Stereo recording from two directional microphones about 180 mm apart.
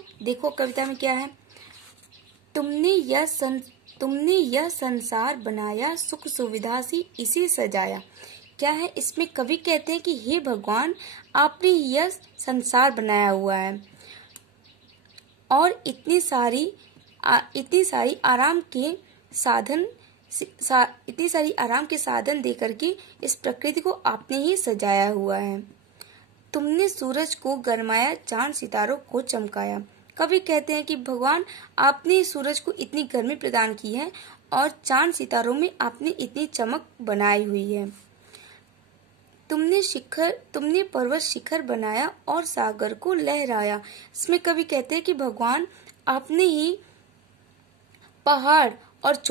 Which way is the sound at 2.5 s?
20° right (ahead or behind).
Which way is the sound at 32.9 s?
20° right (ahead or behind).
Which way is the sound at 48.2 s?
20° right (ahead or behind).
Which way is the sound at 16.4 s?
20° right (ahead or behind).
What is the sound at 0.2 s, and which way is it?
Speech, 20° right (ahead or behind).